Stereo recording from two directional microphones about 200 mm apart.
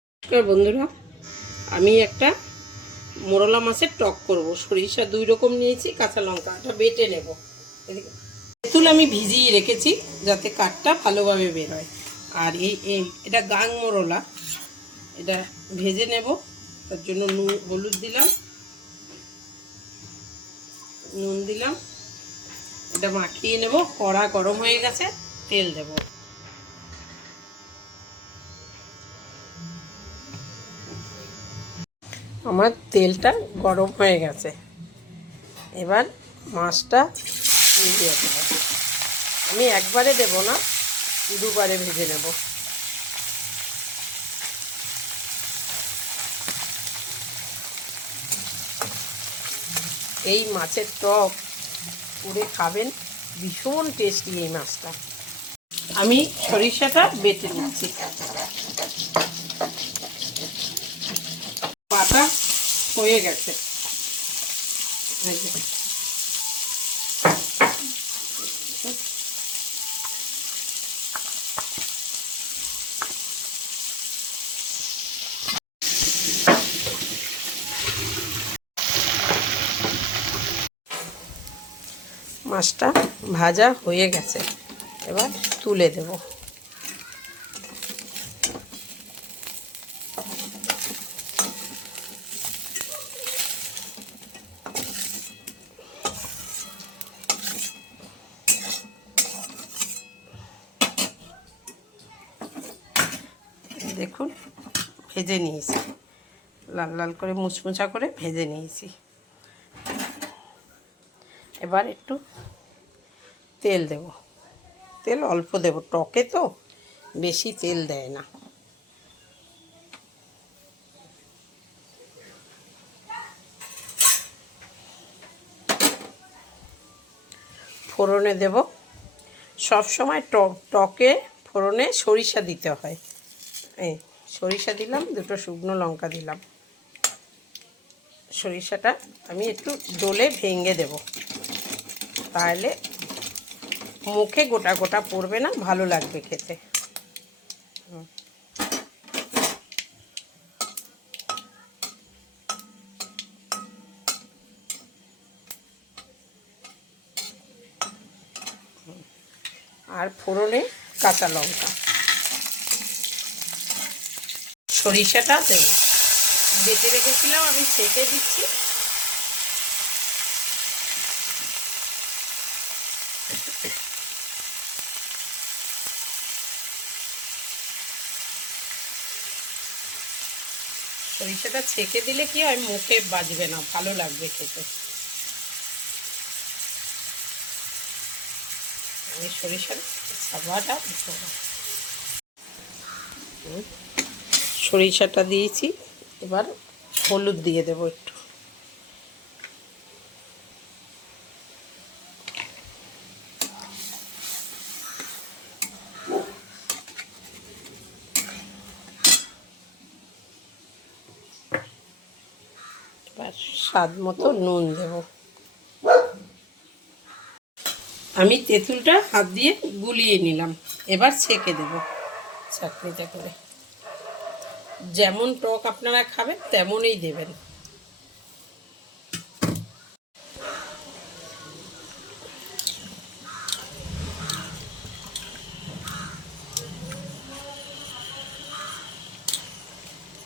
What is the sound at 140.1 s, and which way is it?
Speech, 10° left (ahead or behind).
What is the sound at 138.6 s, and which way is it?
Speech, 10° left (ahead or behind).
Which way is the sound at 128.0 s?
10° left (ahead or behind).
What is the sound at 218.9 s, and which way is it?
Speech, 40° right (ahead or behind).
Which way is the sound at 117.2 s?
20° left (ahead or behind).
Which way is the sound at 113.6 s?
Centre (ahead or behind).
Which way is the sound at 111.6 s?
20° right (ahead or behind).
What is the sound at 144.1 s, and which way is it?
Speech, 10° left (ahead or behind).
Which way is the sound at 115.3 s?
Centre (ahead or behind).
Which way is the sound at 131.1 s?
5° left (ahead or behind).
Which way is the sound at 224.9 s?
30° right (ahead or behind).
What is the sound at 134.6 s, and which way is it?
Speech, 10° left (ahead or behind).